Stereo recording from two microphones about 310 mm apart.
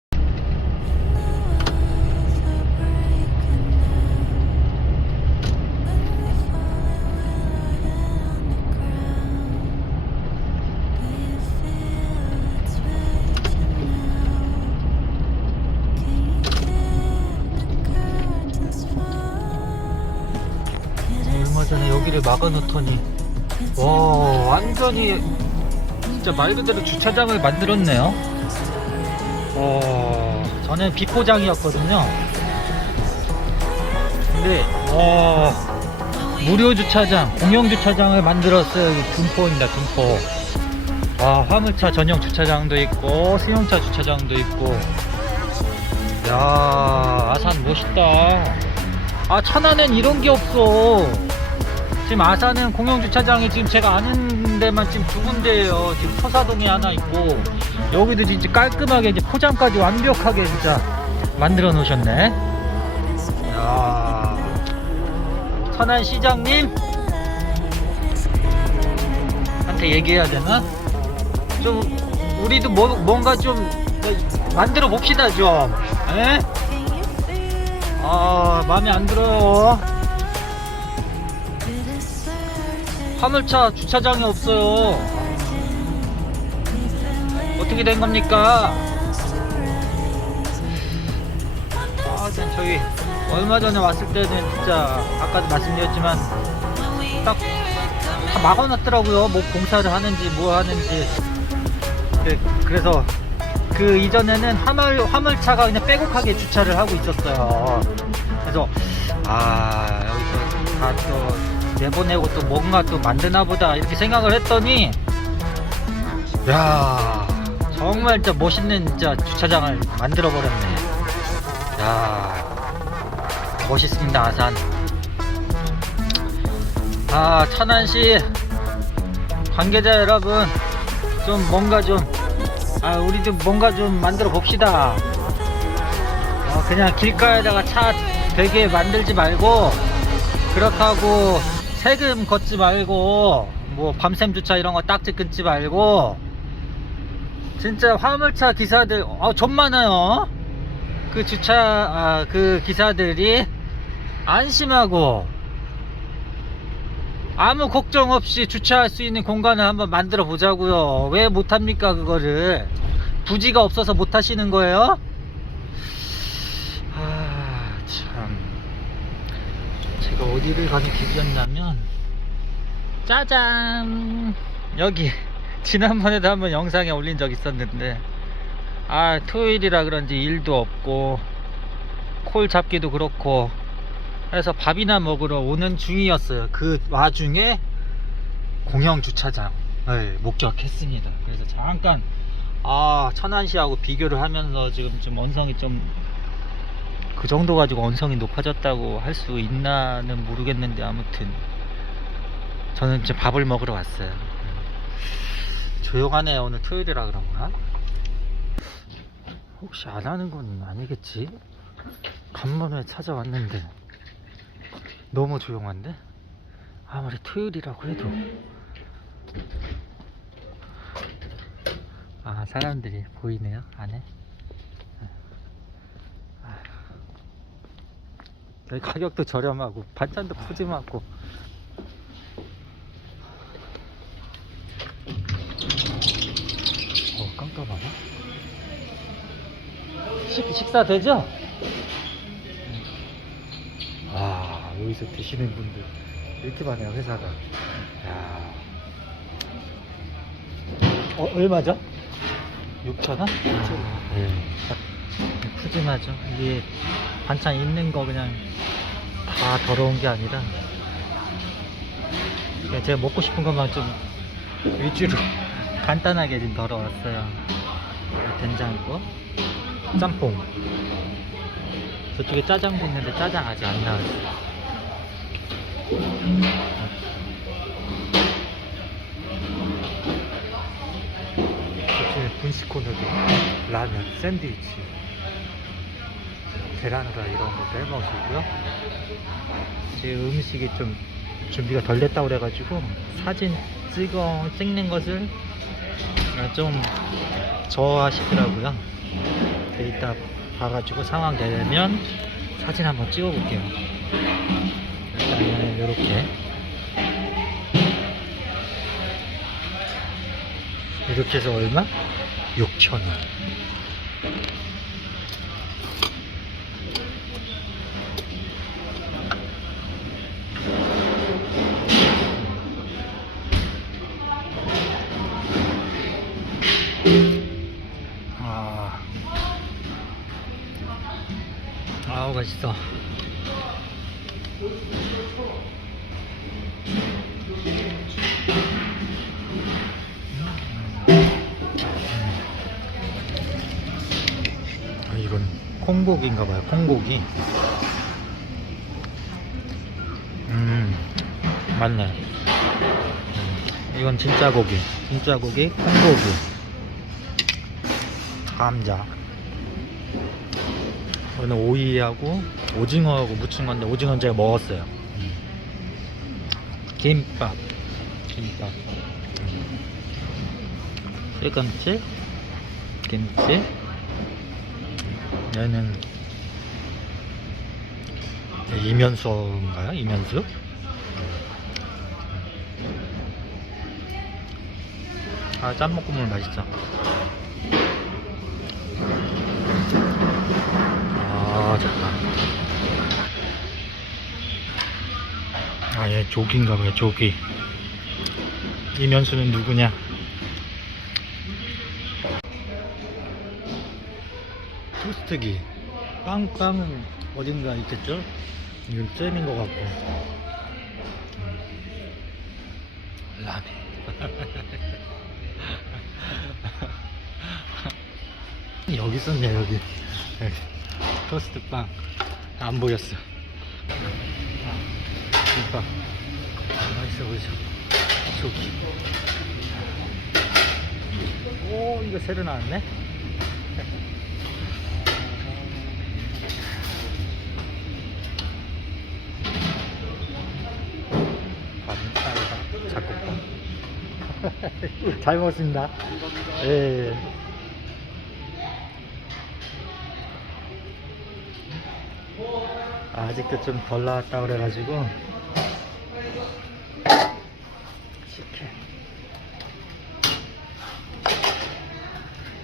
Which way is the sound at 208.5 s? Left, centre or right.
Centre.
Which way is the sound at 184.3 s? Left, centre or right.
Centre.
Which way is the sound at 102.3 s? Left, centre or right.
Centre.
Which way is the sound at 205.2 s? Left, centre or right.
Centre.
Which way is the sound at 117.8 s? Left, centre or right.
Centre.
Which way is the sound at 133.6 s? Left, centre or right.
Centre.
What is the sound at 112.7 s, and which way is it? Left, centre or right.
Speech, centre.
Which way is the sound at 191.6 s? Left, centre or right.
Right.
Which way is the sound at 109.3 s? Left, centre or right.
Centre.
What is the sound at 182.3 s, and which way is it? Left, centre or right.
Speech, centre.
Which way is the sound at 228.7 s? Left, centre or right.
Centre.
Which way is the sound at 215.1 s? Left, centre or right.
Centre.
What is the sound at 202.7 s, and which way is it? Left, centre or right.
Speech, centre.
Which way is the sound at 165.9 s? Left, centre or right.
Centre.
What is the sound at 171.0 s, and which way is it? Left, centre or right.
Speech, right.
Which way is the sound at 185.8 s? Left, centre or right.
Centre.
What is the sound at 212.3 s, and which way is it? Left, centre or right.
Speech, centre.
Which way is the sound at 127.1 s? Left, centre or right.
Centre.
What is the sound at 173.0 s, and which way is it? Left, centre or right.
Speech, centre.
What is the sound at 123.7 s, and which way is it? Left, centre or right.
Speech, centre.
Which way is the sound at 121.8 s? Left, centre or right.
Centre.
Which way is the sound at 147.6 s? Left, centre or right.
Centre.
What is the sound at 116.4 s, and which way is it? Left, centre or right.
Music, centre.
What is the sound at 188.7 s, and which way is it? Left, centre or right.
Speech, centre.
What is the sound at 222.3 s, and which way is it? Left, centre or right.
Speech, centre.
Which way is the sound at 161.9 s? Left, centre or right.
Centre.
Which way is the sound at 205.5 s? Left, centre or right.
Centre.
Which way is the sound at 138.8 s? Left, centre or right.
Centre.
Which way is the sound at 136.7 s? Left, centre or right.
Centre.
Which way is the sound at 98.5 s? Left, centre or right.
Centre.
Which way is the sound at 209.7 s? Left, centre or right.
Centre.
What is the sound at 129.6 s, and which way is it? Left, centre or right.
Speech, centre.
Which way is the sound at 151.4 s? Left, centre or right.
Centre.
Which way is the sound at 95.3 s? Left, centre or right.
Centre.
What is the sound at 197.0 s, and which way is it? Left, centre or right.
Speech, centre.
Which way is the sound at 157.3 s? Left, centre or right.
Centre.